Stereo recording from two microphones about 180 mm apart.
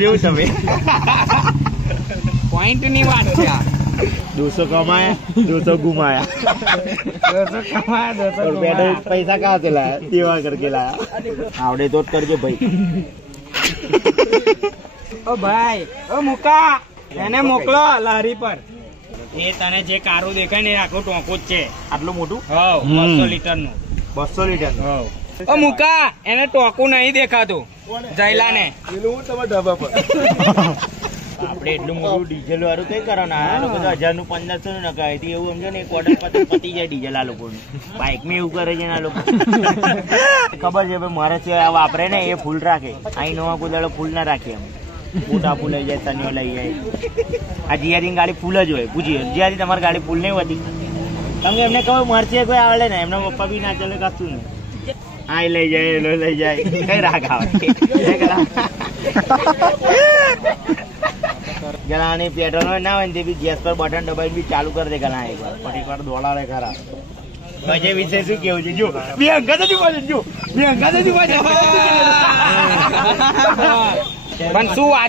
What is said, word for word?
देव તમે पॉइंट ની વાત છે આ दो सौ कमाया दो सौ घुमाया दो सौ कमाया दो सौ घुमाया पैसा कहाँ से लाया सेवा करके लाया आवड़े तो करजो भाई ओ भाई ओ मुका એને મોકલો લારી પર એ તને જે કારું દેખાય ને આખો ટોંકો જ છે આટલું મોટું હા બસો લીટર નું બસો લીટર નું હા ओ मुका એને ટોકું નહીં દેખાતું જયલા ને પેલું તમે ઢાબા પર આપણે એટલું મોટું ડીઝલ વાળું કઈ કરવાના આ લોકો તો હજાર નું પંદરસો નું નખાય હતી એવું સમજો ને એક ઓર્ડર પર પતી જાય ડીઝલ આ લોકો બાઇક માં એવું કરે છે આ લોકો ખબર છે ભાઈ મારે છે આ વાપરે ને એ ફૂલ રાખે આ નવા કુદાડો ફૂલ ના રાખે એમ મોટા ફૂલ લઈ જાય તને લઈ જાય આ જીઆરી ગાડી ફૂલ જ હોય પૂછીએ જીઆરી તમારી ગાડી ફૂલ નહીં હોતી તમે એમને કહો મારથી કોઈ આવડે ને એમના પપ્પા બી ના ચાલે કશું નહીં આ લઈ જાય લો લઈ જાય કઈ રાગ આવે ગલાની પેટ્રોલ ના હોય ને તે બી ગેસ પર બટન દબાવી બી ચાલુ કરી દે ગલા એક વાર પછી વાર દોડાડે ખરા બજે વિશે શું કેવું છે જો બે અંગા નથી બોલે જો બે અંગા નથી બોલે પણ શું વાત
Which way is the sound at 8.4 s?
15° right (ahead or behind).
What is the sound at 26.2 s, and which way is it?
Speech, 45° right (ahead or behind).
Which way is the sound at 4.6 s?
35° right (ahead or behind).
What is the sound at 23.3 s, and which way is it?
Speech, 50° right (ahead or behind).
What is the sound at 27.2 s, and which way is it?
Speech, 70° right (ahead or behind).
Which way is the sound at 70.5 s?
55° right (ahead or behind).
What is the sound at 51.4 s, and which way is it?
Speech, 30° left (ahead or behind).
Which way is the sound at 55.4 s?
Centre (ahead or behind).